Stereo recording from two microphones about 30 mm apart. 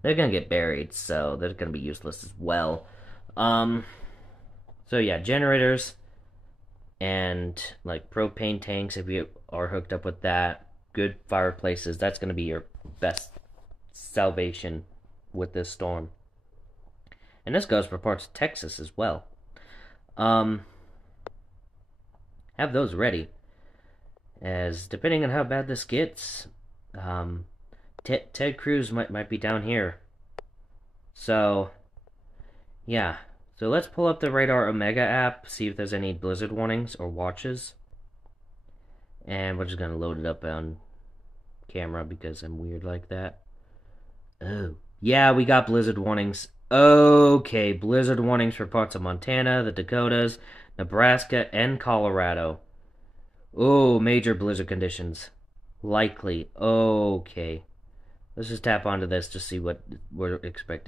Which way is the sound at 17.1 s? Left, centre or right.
Left.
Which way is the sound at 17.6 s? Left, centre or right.
Left.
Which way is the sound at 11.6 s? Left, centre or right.
Left.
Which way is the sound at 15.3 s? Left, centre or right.
Left.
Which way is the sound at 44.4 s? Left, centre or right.
Left.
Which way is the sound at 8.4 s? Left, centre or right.
Left.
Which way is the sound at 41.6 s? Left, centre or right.
Left.